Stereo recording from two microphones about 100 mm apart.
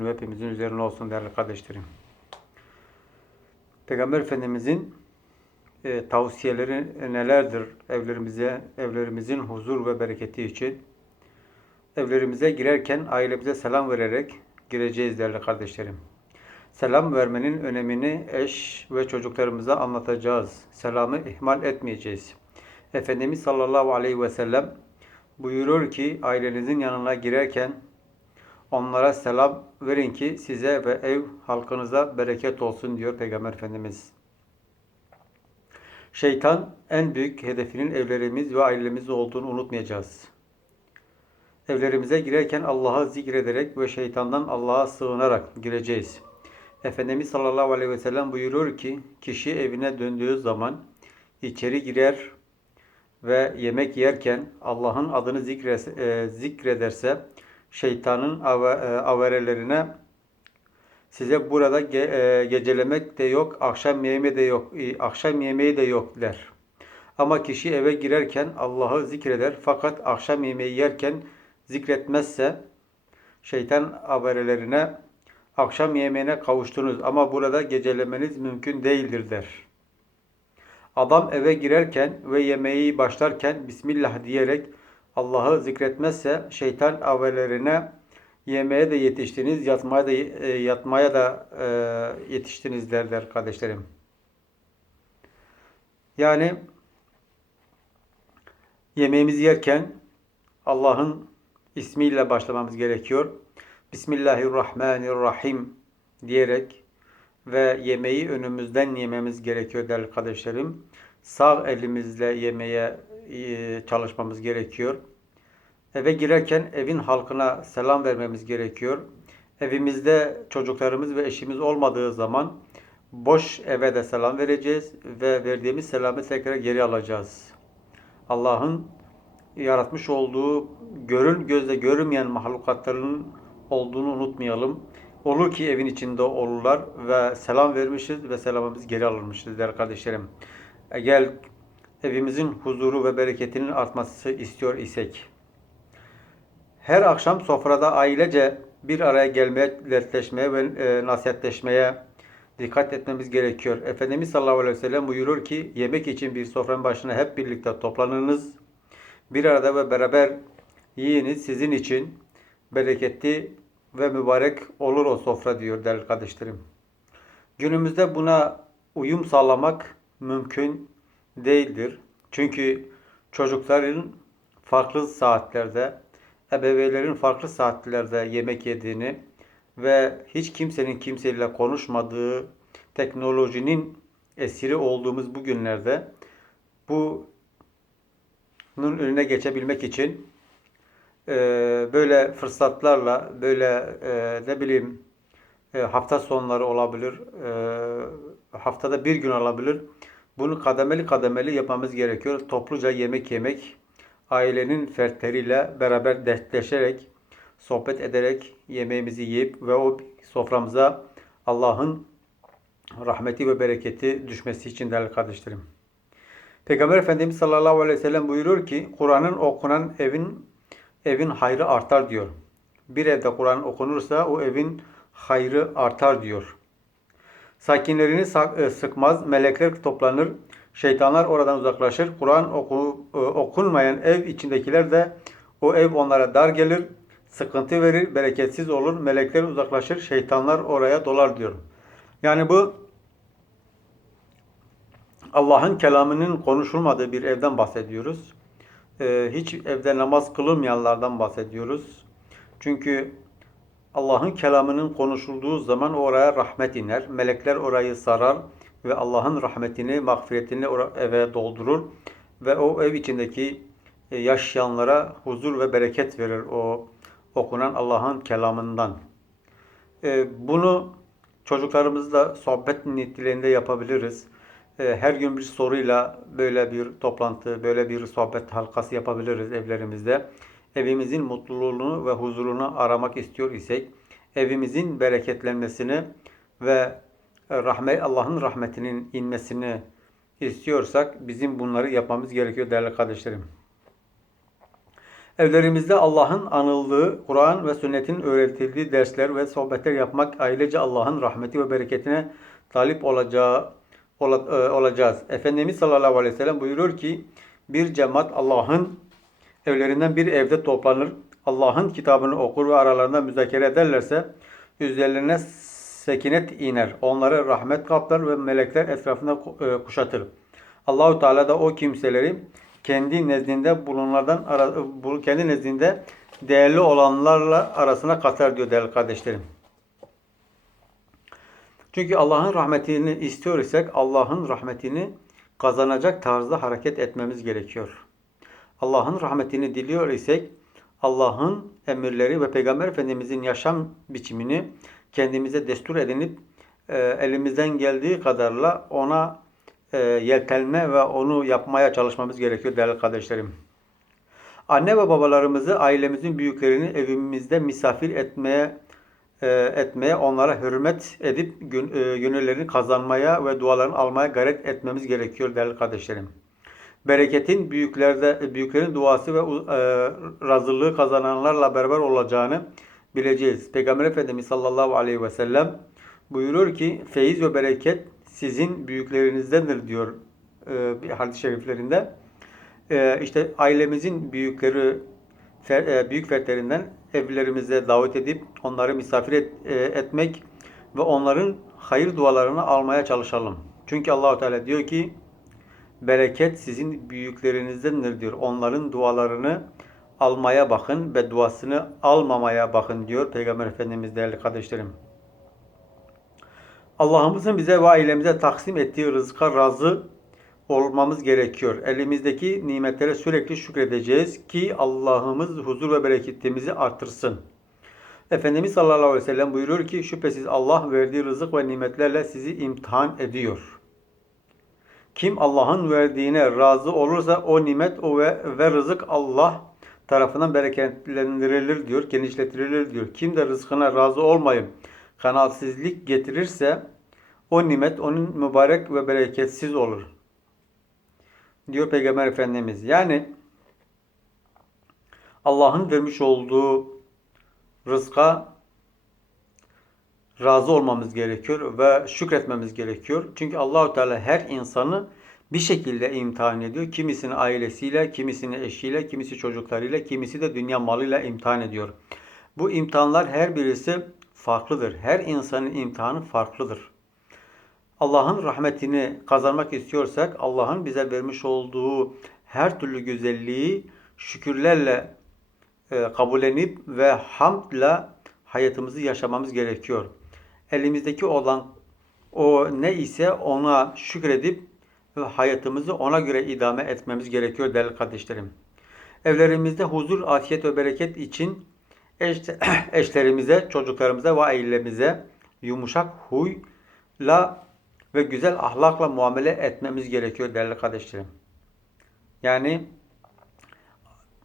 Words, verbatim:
Hepimizin üzerine olsun değerli kardeşlerim. Peygamber Efendimizin e, tavsiyeleri nelerdir? Evlerimize, evlerimizin huzur ve bereketi için. Evlerimize girerken ailemize selam vererek gireceğiz değerli kardeşlerim. Selam vermenin önemini eş ve çocuklarımıza anlatacağız. Selamı ihmal etmeyeceğiz. Efendimiz sallallahu aleyhi ve sellem buyurur ki ailenizin yanına girerken onlara selam verin ki size ve ev halkınıza bereket olsun diyor Peygamber Efendimiz. Şeytan en büyük hedefinin evlerimiz ve ailemiz olduğunu unutmayacağız. Evlerimize girerken Allah'ı zikrederek ve şeytandan Allah'a sığınarak gireceğiz. Efendimiz sallallahu aleyhi ve sellem buyurur ki kişi evine döndüğü zaman içeri girer ve yemek yerken Allah'ın adını zikrederse şeytanın averelerine size burada ge gecelemek de yok, akşam yemeği de yok, akşam yemeği de yok der. Ama kişi eve girerken Allah'ı zikreder fakat akşam yemeği yerken zikretmezse şeytan averelerine akşam yemeğine kavuştunuz ama burada gecelemeniz mümkün değildir der. Adam eve girerken ve yemeği başlarken Bismillah diyerek Allah'ı zikretmezse şeytan averelerine yemeğe de yetiştiniz, yatmaya da yatmaya da e, yetiştiniz derler kardeşlerim. Yani yemeğimizi yerken Allah'ın ismiyle başlamamız gerekiyor. Bismillahirrahmanirrahim diyerek ve yemeği önümüzden yememiz gerekiyor değerli kardeşlerim. Sağ elimizle yemeye çalışmamız gerekiyor. Eve girerken evin halkına selam vermemiz gerekiyor. Evimizde çocuklarımız ve eşimiz olmadığı zaman boş eve de selam vereceğiz ve verdiğimiz selamı tekrar geri alacağız. Allah'ın yaratmış olduğu görün gözle görünmeyen mahlukatların olduğunu unutmayalım. Olur ki evin içinde olurlar ve selam vermişiz ve selamımız geri alınmışız değerli kardeşlerim. Eğer evimizin huzuru ve bereketinin artması istiyor isek, her akşam sofrada ailece bir araya gelmeye, dertleşmeye ve e, nasihatleşmeye dikkat etmemiz gerekiyor. Efendimiz sallallahu aleyhi ve sellem buyurur ki yemek için bir sofranın başına hep birlikte toplanınız. Bir arada ve beraber yiyiniz. Sizin için bereketli ve mübarek olur o sofra diyor değerli kardeşlerim. Günümüzde buna uyum sağlamak mümkün değildir. Çünkü çocukların farklı saatlerde, ebeveynlerin farklı saatlerde yemek yediğini ve hiç kimsenin kimseyle konuşmadığı teknolojinin esiri olduğumuz bu günlerde bunun önüne geçebilmek için e, böyle fırsatlarla, böyle e, ne bileyim e, hafta sonları olabilir, e, haftada bir gün olabilir. Bunu kademeli kademeli yapmamız gerekiyor. Topluca yemek yemek, ailenin fertleriyle beraber dertleşerek, sohbet ederek yemeğimizi yiyip ve o soframıza Allah'ın rahmeti ve bereketi düşmesi için değerli kardeşlerim. Peygamber Efendimiz sallallahu aleyhi ve sellem buyurur ki Kur'an'ın okunan evin evin hayrı artar diyor. Bir evde Kur'an okunursa o evin hayrı artar diyor. Sakinlerini sıkmaz, melekler toplanır, şeytanlar oradan uzaklaşır. Kur'an oku, okunmayan ev içindekiler de o ev onlara dar gelir, sıkıntı verir, bereketsiz olur, melekler uzaklaşır, şeytanlar oraya dolar diyor. Yani bu Allah'ın kelamının konuşulmadığı bir evden bahsediyoruz. Ee, hiç evde namaz kılınmayanlardan bahsediyoruz. Çünkü Allah'ın kelamının konuşulduğu zaman oraya rahmet iner. Melekler orayı sarar ve Allah'ın rahmetini, mağfiretini eve doldurur. Ve o ev içindeki yaşayanlara huzur ve bereket verir o okunan Allah'ın kelamından. Bunu çocuklarımızla sohbet niyetlerinde yapabiliriz. Her gün bir soruyla böyle bir toplantı, böyle bir sohbet halkası yapabiliriz evlerimizde. Evimizin mutluluğunu ve huzurunu aramak istiyor isek, evimizin bereketlenmesini ve rahmet, Allah'ın rahmetinin inmesini istiyorsak bizim bunları yapmamız gerekiyor değerli kardeşlerim. Evlerimizde Allah'ın anıldığı, Kur'an ve sünnetin öğretildiği dersler ve sohbetler yapmak ailece Allah'ın rahmeti ve bereketine talip olacağı, olacağız. Efendimiz sallallahu aleyhi ve sellem buyuruyor ki bir cemaat Allah'ın evlerinden bir evde toplanır, Allah'ın kitabını okur ve aralarında müzakere ederlerse üzerlerine sekinet iner. Onları rahmet kaplar ve melekler etrafında kuşatır. Allahu Teala da o kimseleri kendi nezdinde bulunanlardan kendi nezdinde değerli olanlarla arasına katar diyor değerli kardeşlerim. Çünkü Allah'ın rahmetini istiyor isek Allah'ın rahmetini kazanacak tarzda hareket etmemiz gerekiyor. Allah'ın rahmetini diliyor isek Allah'ın emirleri ve Peygamber Efendimizin yaşam biçimini kendimize destur edinip e, elimizden geldiği kadarla ona e, yeltenme ve onu yapmaya çalışmamız gerekiyor değerli kardeşlerim. Anne ve babalarımızı, ailemizin büyüklerini evimizde misafir etmeye e, etmeye, onlara hürmet edip gün, e, gönüllerini kazanmaya ve dualarını almaya gayret etmemiz gerekiyor değerli kardeşlerim. Bereketin büyüklerde büyüklerin duası ve e, razılığı kazananlarla beraber olacağını bileceğiz. Peygamber Efendimiz sallallahu aleyhi ve sellem buyurur ki feyiz ve bereket sizin büyüklerinizdendir diyor e, bir hadis-i şeriflerinde. E, işte ailemizin büyükleri fer, e, büyük fertlerinden evlerimize davet edip onları misafir et, e, etmek ve onların hayır dualarını almaya çalışalım. Çünkü Allah-u Teala diyor ki bereket sizin büyüklerinizdendir diyor. Onların dualarını almaya bakın, bedduasını almamaya bakın diyor Peygamber Efendimiz değerli kardeşlerim. Allah'ımızın bize ve ailemize taksim ettiği rızka razı olmamız gerekiyor. Elimizdeki nimetlere sürekli şükredeceğiz ki Allah'ımız huzur ve bereketimizi artırsın. Efendimiz sallallahu aleyhi ve sellem buyuruyor ki şüphesiz Allah verdiği rızık ve nimetlerle sizi imtihan ediyor. Kim Allah'ın verdiğine razı olursa o nimet o ve, ve rızık Allah tarafından bereketlendirilir diyor, genişletilir diyor. Kim de rızkına razı olmayıp kanaatsizlik getirirse o nimet onun mübarek ve bereketsiz olur. Diyor Peygamber Efendimiz. Yani Allah'ın vermiş olduğu rızka razı olmamız gerekiyor ve şükretmemiz gerekiyor. Çünkü Allah-u Teala her insanı bir şekilde imtihan ediyor. Kimisini ailesiyle, kimisini eşiyle, kimisi çocuklarıyla, kimisi de dünya malıyla imtihan ediyor. Bu imtihanlar her birisi farklıdır. Her insanın imtihanı farklıdır. Allah'ın rahmetini kazanmak istiyorsak Allah'ın bize vermiş olduğu her türlü güzelliği şükürlerle e, kabullenip ve hamdla hayatımızı yaşamamız gerekiyor. Elimizdeki olan o ne ise ona şükredip ve hayatımızı ona göre idame etmemiz gerekiyor değerli kardeşlerim. Evlerimizde huzur, afiyet ve bereket için eş, eşlerimize, çocuklarımıza ve ailemize yumuşak huyla ve güzel ahlakla muamele etmemiz gerekiyor değerli kardeşlerim. Yani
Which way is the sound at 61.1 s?
15° left (ahead or behind).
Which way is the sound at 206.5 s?
15° left (ahead or behind).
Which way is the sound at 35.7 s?
20° left (ahead or behind).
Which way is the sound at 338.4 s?
10° left (ahead or behind).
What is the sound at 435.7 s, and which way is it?
Speech, 15° left (ahead or behind).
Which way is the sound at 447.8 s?
15° left (ahead or behind).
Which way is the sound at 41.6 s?
15° left (ahead or behind).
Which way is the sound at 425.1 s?
15° left (ahead or behind).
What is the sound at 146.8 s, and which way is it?
Speech, 15° left (ahead or behind).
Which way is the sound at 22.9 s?
15° left (ahead or behind).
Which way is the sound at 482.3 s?
10° left (ahead or behind).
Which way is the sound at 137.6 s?
15° left (ahead or behind).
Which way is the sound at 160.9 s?
15° left (ahead or behind).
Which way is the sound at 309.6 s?
5° right (ahead or behind).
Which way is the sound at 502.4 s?
15° left (ahead or behind).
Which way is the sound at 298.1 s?
15° left (ahead or behind).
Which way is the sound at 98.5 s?
15° left (ahead or behind).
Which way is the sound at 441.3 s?
10° left (ahead or behind).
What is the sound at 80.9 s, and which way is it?
Speech, 15° left (ahead or behind).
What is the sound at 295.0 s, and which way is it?
A man's voice, 15° left (ahead or behind).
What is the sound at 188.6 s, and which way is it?
A man's voice, 15° left (ahead or behind).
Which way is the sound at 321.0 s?
15° left (ahead or behind).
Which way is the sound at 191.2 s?
15° left (ahead or behind).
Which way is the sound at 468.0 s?
10° left (ahead or behind).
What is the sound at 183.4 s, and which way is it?
A man's voice, 15° left (ahead or behind).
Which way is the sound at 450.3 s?
15° left (ahead or behind).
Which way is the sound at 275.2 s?
15° left (ahead or behind).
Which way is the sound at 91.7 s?
15° left (ahead or behind).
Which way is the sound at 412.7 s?
15° left (ahead or behind).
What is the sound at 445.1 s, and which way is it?
Speech, 20° left (ahead or behind).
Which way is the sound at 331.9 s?
10° left (ahead or behind).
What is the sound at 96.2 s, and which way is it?
Speech, 10° left (ahead or behind).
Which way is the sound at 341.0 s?
10° left (ahead or behind).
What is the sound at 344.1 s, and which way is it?
Speech, 10° left (ahead or behind).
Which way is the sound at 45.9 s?
15° left (ahead or behind).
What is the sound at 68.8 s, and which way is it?
Speech, 15° left (ahead or behind).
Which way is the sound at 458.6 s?
15° left (ahead or behind).